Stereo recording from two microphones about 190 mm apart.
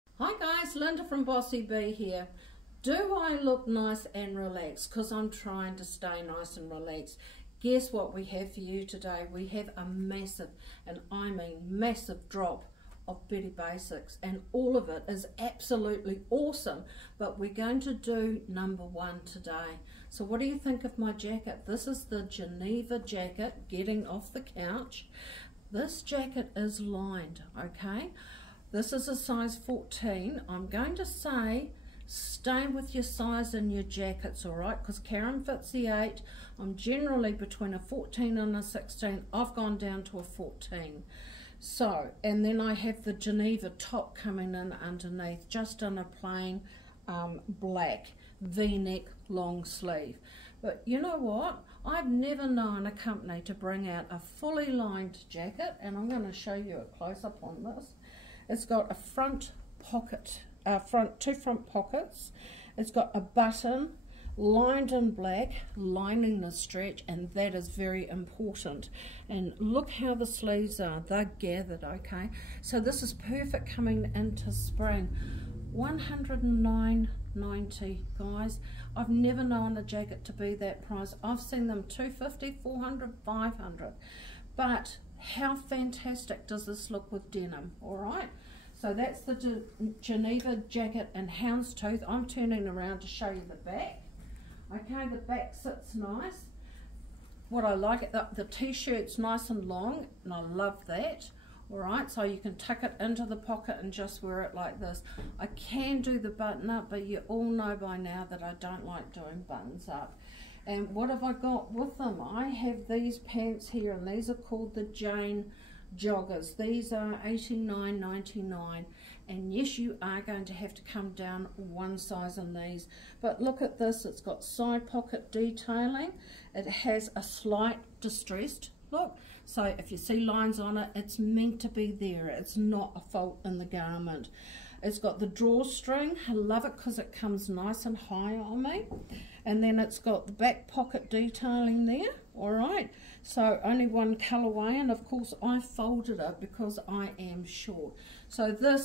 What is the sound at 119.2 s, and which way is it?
Speech, 25° right (ahead or behind).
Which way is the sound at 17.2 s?
25° right (ahead or behind).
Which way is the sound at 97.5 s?
25° right (ahead or behind).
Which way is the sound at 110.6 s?
25° right (ahead or behind).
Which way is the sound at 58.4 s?
25° right (ahead or behind).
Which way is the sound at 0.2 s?
25° right (ahead or behind).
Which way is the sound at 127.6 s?
35° right (ahead or behind).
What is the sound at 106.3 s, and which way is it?
Speech, 25° right (ahead or behind).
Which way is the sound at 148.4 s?
30° right (ahead or behind).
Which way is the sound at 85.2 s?
25° right (ahead or behind).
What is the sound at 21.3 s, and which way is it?
A woman's voice, 25° right (ahead or behind).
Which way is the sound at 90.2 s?
30° right (ahead or behind).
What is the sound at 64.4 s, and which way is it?
A woman's voice, 35° right (ahead or behind).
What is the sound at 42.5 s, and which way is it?
A woman's voice, 25° right (ahead or behind).